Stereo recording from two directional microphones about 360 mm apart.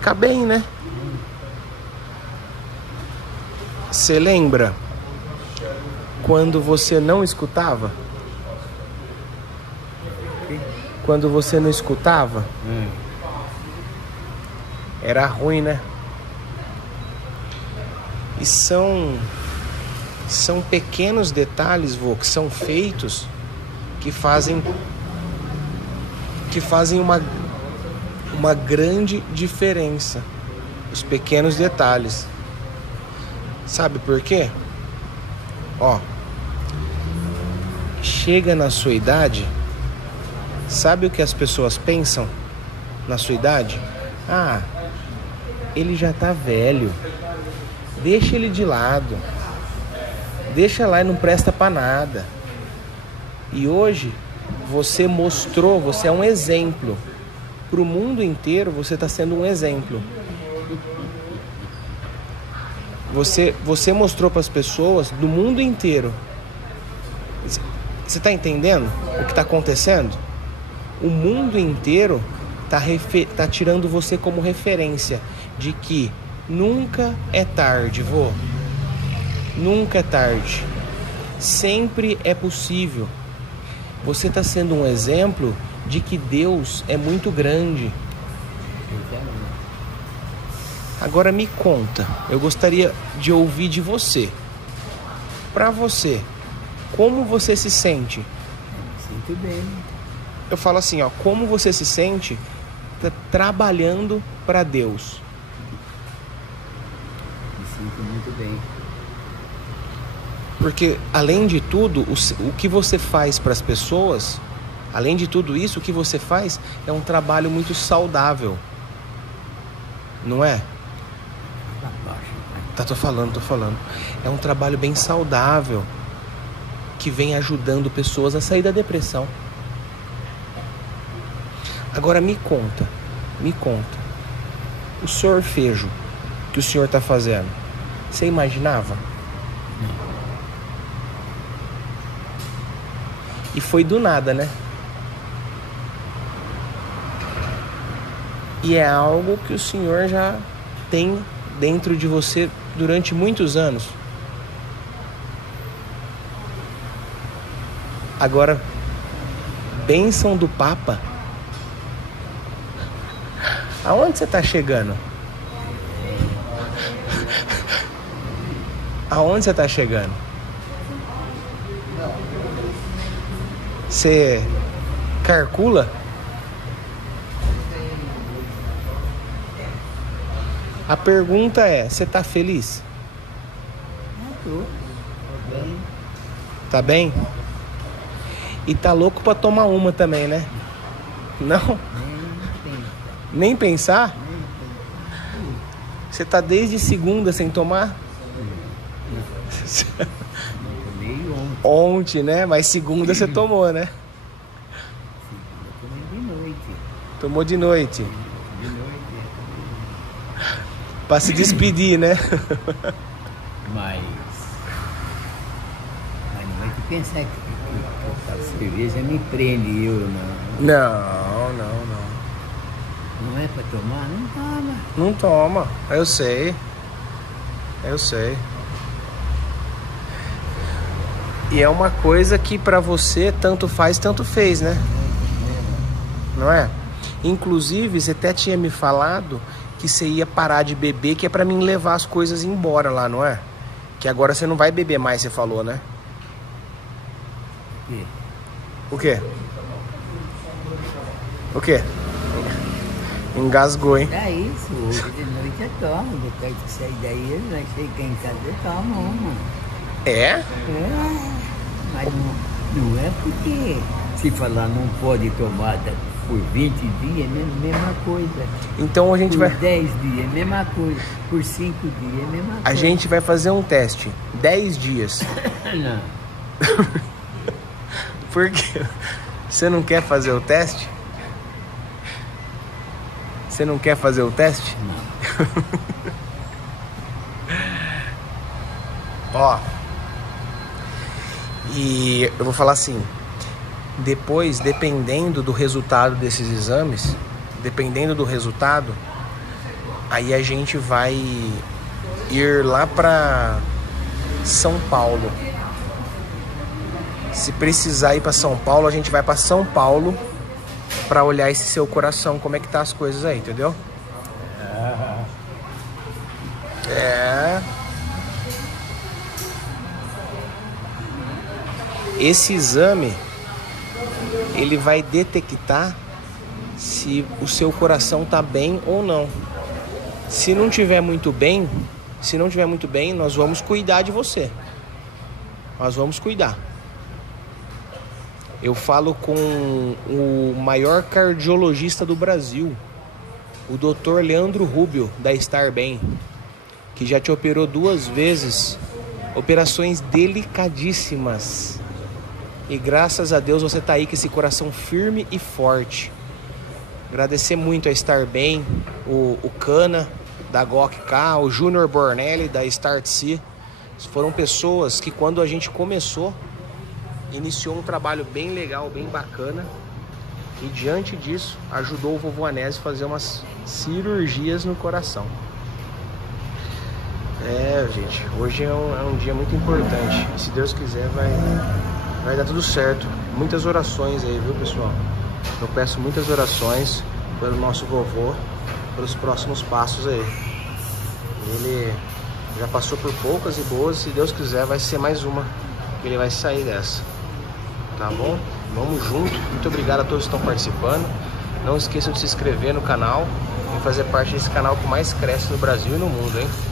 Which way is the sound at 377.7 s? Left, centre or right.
Centre.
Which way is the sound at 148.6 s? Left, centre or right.
Centre.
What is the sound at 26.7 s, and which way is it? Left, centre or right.
Speech, centre.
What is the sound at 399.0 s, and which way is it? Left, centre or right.
Speech, centre.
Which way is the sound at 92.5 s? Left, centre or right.
Centre.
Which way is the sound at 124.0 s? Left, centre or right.
Centre.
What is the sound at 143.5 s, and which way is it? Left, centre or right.
Speech, centre.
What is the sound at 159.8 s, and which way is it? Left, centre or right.
Speech, centre.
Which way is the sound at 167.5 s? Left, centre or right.
Centre.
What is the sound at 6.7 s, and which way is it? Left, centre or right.
Speech, centre.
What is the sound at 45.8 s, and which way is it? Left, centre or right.
Speech, centre.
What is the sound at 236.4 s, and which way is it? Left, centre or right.
Speech, centre.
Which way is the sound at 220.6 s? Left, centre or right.
Centre.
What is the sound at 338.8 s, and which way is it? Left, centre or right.
Speech, right.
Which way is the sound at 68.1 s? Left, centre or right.
Centre.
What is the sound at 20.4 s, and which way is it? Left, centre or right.
Speech, centre.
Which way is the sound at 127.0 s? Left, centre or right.
Centre.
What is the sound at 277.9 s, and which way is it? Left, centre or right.
Speech, centre.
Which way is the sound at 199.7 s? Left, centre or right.
Centre.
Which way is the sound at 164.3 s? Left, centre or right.
Centre.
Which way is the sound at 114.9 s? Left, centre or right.
Centre.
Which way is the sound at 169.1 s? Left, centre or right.
Centre.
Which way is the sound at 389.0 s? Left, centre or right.
Right.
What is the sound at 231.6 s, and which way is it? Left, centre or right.
Speech, centre.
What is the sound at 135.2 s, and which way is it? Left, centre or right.
Speech, centre.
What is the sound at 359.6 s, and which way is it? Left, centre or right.
Speech, right.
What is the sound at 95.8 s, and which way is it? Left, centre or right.
Speech, centre.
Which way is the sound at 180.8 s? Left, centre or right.
Centre.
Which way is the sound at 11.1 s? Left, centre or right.
Centre.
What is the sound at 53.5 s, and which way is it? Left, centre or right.
Speech, centre.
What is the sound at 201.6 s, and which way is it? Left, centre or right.
Speech, centre.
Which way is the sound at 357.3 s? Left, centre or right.
Right.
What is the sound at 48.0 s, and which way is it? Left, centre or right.
Speech, centre.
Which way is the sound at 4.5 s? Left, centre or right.
Right.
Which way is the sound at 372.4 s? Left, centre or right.
Centre.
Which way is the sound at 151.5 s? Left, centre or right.
Centre.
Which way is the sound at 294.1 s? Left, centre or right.
Centre.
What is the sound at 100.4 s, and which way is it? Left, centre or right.
Speech, right.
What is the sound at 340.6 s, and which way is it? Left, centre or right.
Speech, right.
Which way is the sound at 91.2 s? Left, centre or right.
Centre.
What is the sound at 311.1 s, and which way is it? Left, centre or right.
A man's voice, centre.